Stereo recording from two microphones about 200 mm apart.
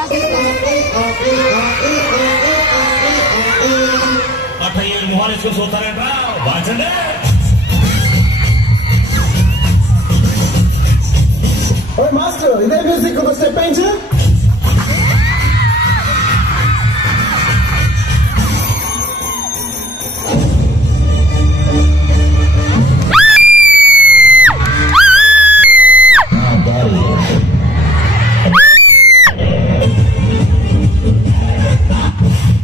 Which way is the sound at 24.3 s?
5° right (ahead or behind).